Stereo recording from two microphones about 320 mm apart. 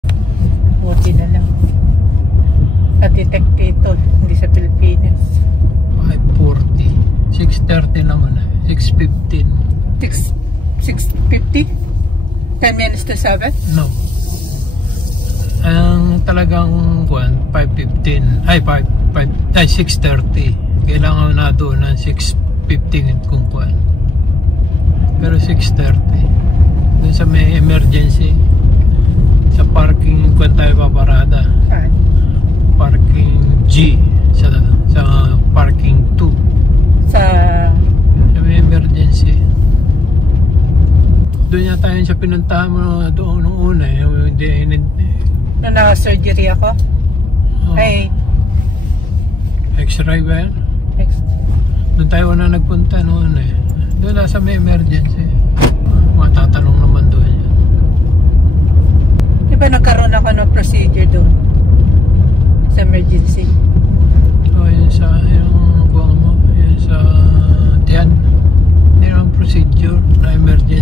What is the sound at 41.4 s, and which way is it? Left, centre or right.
Speech, centre.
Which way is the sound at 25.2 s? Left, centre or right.
Centre.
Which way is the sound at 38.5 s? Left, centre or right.
Centre.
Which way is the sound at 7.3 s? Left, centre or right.
Centre.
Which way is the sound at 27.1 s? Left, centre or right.
Centre.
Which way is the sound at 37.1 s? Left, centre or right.
Right.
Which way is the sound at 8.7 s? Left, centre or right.
Centre.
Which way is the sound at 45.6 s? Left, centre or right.
Right.